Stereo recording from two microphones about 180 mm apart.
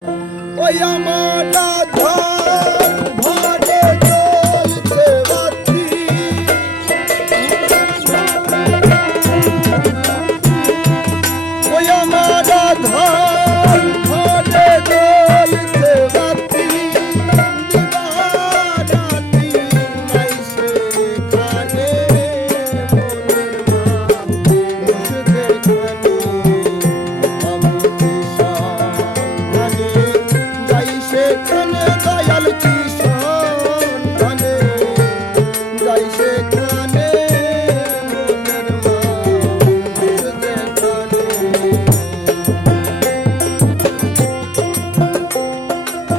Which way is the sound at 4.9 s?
20° right (ahead or behind).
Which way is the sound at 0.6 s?
10° right (ahead or behind).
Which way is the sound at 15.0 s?
5° right (ahead or behind).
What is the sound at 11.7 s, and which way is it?
Music, 5° right (ahead or behind).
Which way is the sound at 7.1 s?
50° left (ahead or behind).